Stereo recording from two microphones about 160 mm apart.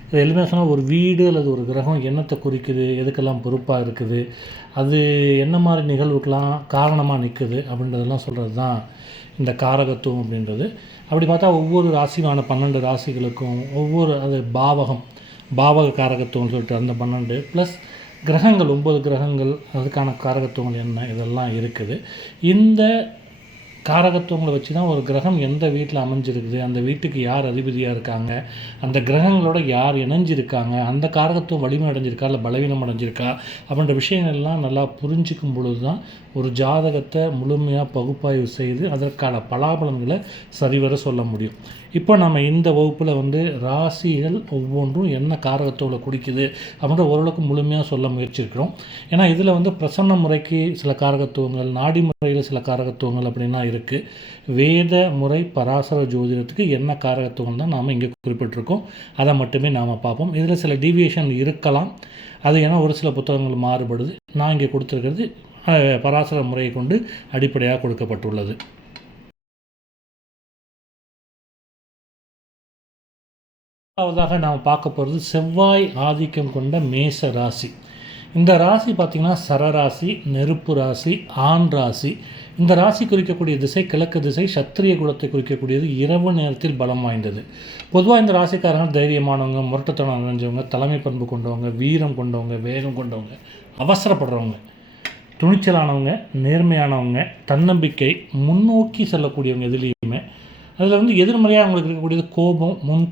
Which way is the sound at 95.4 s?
25° right (ahead or behind).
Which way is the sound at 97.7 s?
35° right (ahead or behind).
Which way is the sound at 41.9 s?
35° right (ahead or behind).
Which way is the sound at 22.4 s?
30° right (ahead or behind).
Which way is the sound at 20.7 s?
30° right (ahead or behind).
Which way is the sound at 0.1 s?
20° right (ahead or behind).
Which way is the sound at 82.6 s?
35° right (ahead or behind).